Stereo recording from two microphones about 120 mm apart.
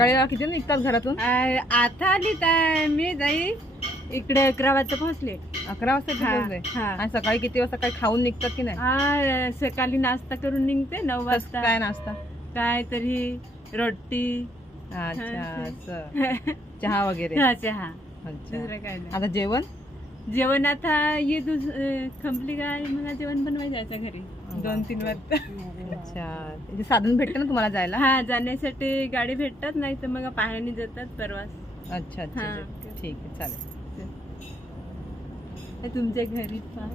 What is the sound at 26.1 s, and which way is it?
A woman's voice, 10° left (ahead or behind).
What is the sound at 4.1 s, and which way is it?
A woman's voice, 20° left (ahead or behind).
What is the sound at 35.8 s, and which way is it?
Speech, 30° left (ahead or behind).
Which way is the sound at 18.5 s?
25° left (ahead or behind).